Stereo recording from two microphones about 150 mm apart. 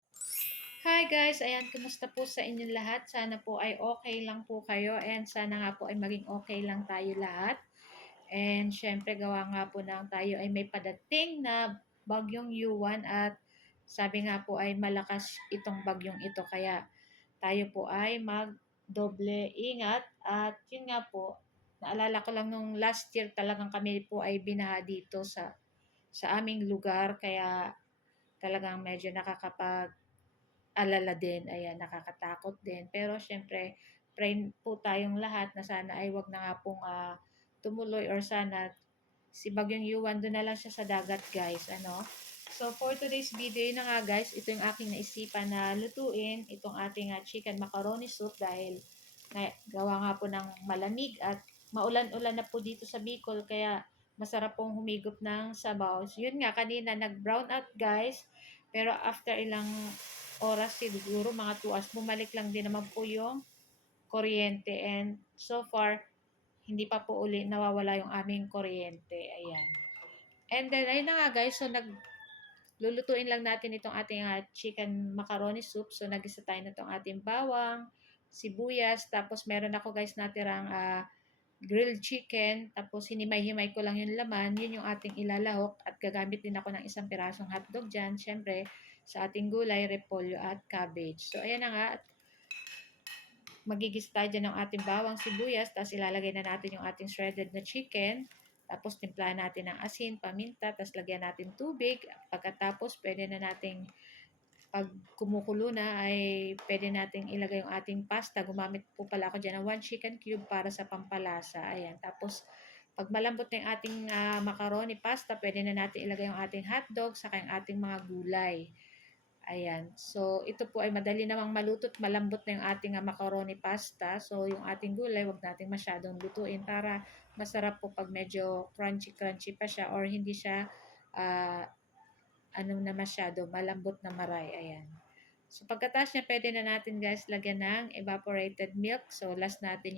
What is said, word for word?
Hi guys, ayan kumusta po sa inyong lahat? Sana po ay okay lang po kayo and sana nga po ay maging okay lang tayo lahat. And syempre gawa nga po nang tayo ay may padating na bagyong Yuan at sabi nga po ay malakas itong bagyong ito kaya tayo po ay magdoble ingat at yun nga po, naalala ko lang nung last year talagang kami po ay binaha dito sa sa aming lugar kaya talagang medyo nakakapag alala din, ayan, nakakatakot din. Pero syempre, pray po tayong lahat na sana ay wag na nga pong uh, tumuloy or sana si Bagyong Yuan doon na lang siya sa dagat guys, ano. So for today's video yun na nga guys, ito yung aking naisipan na lutuin, itong ating uh, chicken macaroni soup dahil na, gawa nga po ng malamig at maulan-ulan na po dito sa Bicol kaya masarap pong humigop ng sabaw. So, yun nga, kanina nag-brown out guys, pero after ilang oras siguro, mga two hours, bumalik lang din naman po yung kuryente and so far, hindi pa po uli nawawala yung aming kuryente. Ayan. And then, ayun na nga guys, so naglulutuin lang natin itong ating uh, chicken macaroni soup. So, nag-isa tayo na itong ating bawang, sibuyas, tapos meron ako guys natirang uh, grilled chicken, tapos hinimay-himay ko lang yung laman, yun yung ating ilalahok at gagamit din ako ng isang pirasong hotdog dyan, syempre sa ating gulay, repolyo at cabbage. So ayan na nga, at magigis tayo dyan ng ating bawang sibuyas, tapos ilalagay na natin yung ating shredded na chicken, tapos timplahan natin ng asin, paminta, tapos lagyan natin tubig, pagkatapos pwede na nating pag kumukulo na ay pwede nating ilagay yung ating pasta. Gumamit po pala ako dyan ng one chicken cube para sa pampalasa. Ayan. Tapos, pag malambot na yung ating uh, macaroni pasta, pwede na natin ilagay yung ating hotdog saka yung ating mga gulay. Ayan. So, ito po ay madali namang maluto at malambot na yung ating uh, macaroni pasta. So, yung ating gulay, wag natin masyadong lutuin para masarap po pag medyo crunchy-crunchy pa siya or hindi siya uh, ano na masyado, malambot na maray, ayan. So, pagkatapos niya, pwede na natin guys lagyan ng evaporated milk. So, last natin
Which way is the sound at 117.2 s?
55° left (ahead or behind).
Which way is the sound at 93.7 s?
50° left (ahead or behind).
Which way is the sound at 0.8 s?
55° left (ahead or behind).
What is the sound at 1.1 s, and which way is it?
Speech, 55° left (ahead or behind).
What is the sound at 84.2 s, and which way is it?
Speech, 55° left (ahead or behind).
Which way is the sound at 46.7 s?
50° left (ahead or behind).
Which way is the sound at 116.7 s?
55° left (ahead or behind).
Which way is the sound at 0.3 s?
Centre (ahead or behind).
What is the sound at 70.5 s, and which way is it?
Speech, 55° left (ahead or behind).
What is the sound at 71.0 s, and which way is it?
A woman's voice, 40° left (ahead or behind).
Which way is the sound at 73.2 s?
50° left (ahead or behind).